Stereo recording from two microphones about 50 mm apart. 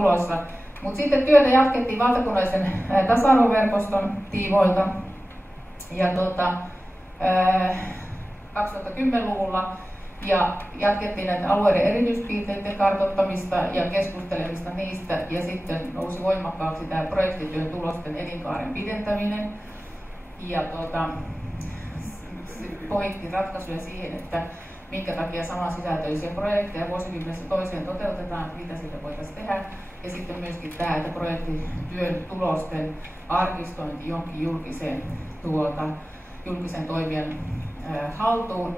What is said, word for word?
Mutta sitten työtä jatkettiin valtakunnallisen tasa-arvoverkoston tiimoilta. Ja tuota, kaksituhattakymmenluvulla ja jatkettiin näitä alueiden erityispiirteiden kartoittamista ja keskustelemista niistä, ja sitten nousi voimakkaaksi tämä projektityön tulosten elinkaaren pidentäminen. Ja tuota, pohittiin ratkaisuja siihen, että minkä takia samansisältöisiä projekteja vuosikymmenessä toiseen toteutetaan, mitä siitä voitaisiin tehdä. Ja sitten myöskin tämä, että projektityön tulosten arkistointi jonkin julkisen, tuota, julkisen toimijan ää, haltuun.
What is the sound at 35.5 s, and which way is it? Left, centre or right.
Speech, left.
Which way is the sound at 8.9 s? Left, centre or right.
Left.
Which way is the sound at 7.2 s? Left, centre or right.
Left.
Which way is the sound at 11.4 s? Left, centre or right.
Left.